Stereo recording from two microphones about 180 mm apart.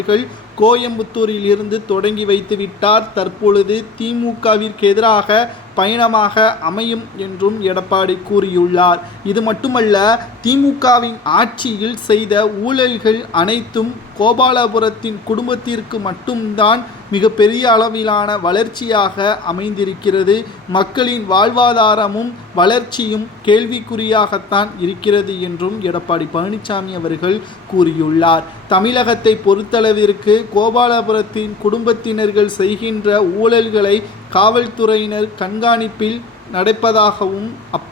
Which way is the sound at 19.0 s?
25° left (ahead or behind).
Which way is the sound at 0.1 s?
30° left (ahead or behind).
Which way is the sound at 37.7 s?
30° left (ahead or behind).